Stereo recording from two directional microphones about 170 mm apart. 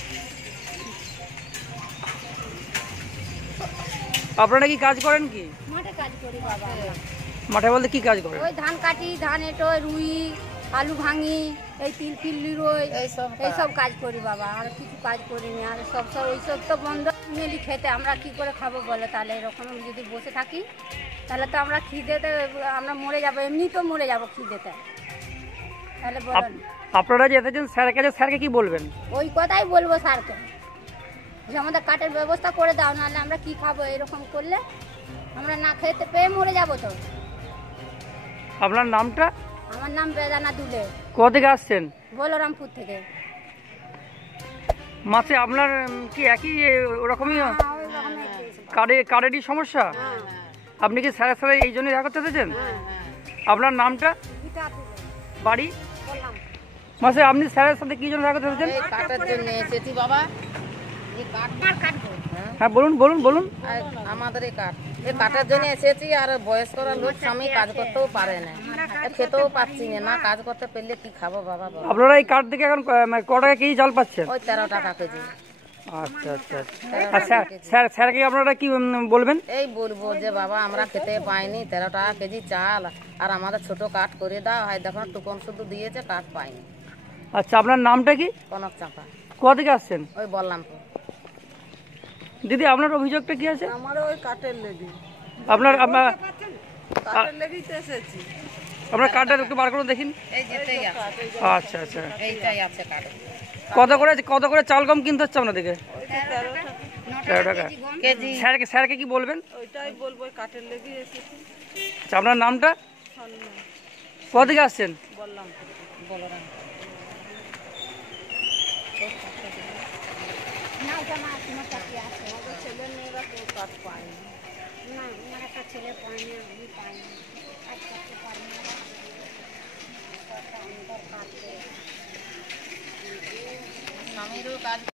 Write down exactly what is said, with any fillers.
আপনারা কি কাজ করেন কি? মাঠে কাজ করি বাবা। মাঠে বলতে কি কাজ করেন? ওই ধান কাটি, ধান এটো, রুই, আলু ভাঙি, এই তিল ফিল্লি রই, এইসব এইসব কাজ করি বাবা। আর কিছু কাজ করিনি। আর সব সব ওইসব তো বন্ধ মিলি খেতে আমরা কি করে খাবো বলে? তাহলে এরকম যদি বসে থাকি তাহলে তো আমরা খিদেতে আমরা মরে যাবো, এমনি তো মরে যাবো খিদেতে। তাহলে বলেন আপনারা যে এসেছেন স্যারের কাছে, স্যারকে কি বলবেন? ওই কথাই বলবো স্যারকে, যে আমাদের কাঠের ব্যবস্থা করে দাও, নাহলে আমরা কি খাবো? এরকম করলে আমরা না খেতে পেয়ে মরে যাবো তো। আপনার নামটা? আমার নাম বেদানা দুলে। কোথা থেকে আসছেন? বলরামপুর থেকে। মাসে আপনার কি একই ওরকমই কার্ডে কার্ডেরই সমস্যা? আপনি কি স্যারের সাথে এই জন্য দেখা করতে এসেছেন? আপনার নামটা? বাড়ি? মাসে আপনি স্যারের সাথে কি জন্য দেখা করতে এসেছেন? কাটার জন্য এসেছি বাবা। হ্যাঁ বলুন বলুন বলুন। আমাদের এই কাঠ এই কাঠের জন্য এসেছি। আর বয়স্করা লোক স্বামী কাজ করতেও পারে না, খেতেও পাচ্ছি না, না কাজ করতে পারলে কি খাবো বাবা? আপনারা এই কাঠ থেকে এখন ক টাকা কেজি চাল পাচ্ছেন? ওই তেরো টাকা কেজি। আচ্ছা আচ্ছা। স্যার স্যারকে আপনারা কি বলবেন? এই বলবো যে বাবা আমরা খেতে পাইনি, তেরো টাকা কেজি চাল, আর আমাদের ছোট কাঠ করে দাও। হয় দেখো টুকন শুধু দিয়েছে, কাঠ পাইনি। আচ্ছা আপনার নামটা কি? কনক চাঁপা। কোথা থেকে আসছেন? ওই বলরামপুর। দিদি আপনার অভিযোগটা কি আছে? আমারও ওই কাঠের লেগে। আপনার আপনার কাঠের লেগেই তো এসেছি। আপনার কাঠটা একটু বার করে দেখিন। এই যেতেই আছে। আচ্ছা আচ্ছা এইটাই আছে কাঠ। কত করে কত করে চাল গম কিনতে হচ্ছে আপনাদেরকে? তেরো টাকা কেজি। স্যারকে স্যারকে কি বলবেন? ওইটাই বলবো, ওই কাঠের লেগেই এসেছি। আচ্ছা আপনার নামটা? কোথা থেকে আসছেন? বলরামপুর। বলরামপুর। না জামা তোমার কাছে আছে, আমাদের ছেলে মেয়েরা কেউ কাজ পায় না। না আমার একটা ছেলে পায় না, আমি পাই না, কাজ করতে পারি না। স্বামীরও কাজ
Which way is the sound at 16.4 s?
10° right (ahead or behind).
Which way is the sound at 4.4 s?
Centre (ahead or behind).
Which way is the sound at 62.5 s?
10° right (ahead or behind).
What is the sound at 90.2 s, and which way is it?
Speech, 15° right (ahead or behind).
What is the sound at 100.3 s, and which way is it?
Speech, 65° right (ahead or behind).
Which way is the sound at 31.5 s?
20° right (ahead or behind).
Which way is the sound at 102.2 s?
50° right (ahead or behind).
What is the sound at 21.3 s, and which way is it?
A woman's voice, 15° right (ahead or behind).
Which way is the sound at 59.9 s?
30° right (ahead or behind).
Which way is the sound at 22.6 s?
15° right (ahead or behind).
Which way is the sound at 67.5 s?
15° right (ahead or behind).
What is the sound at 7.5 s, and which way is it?
Speech, 5° left (ahead or behind).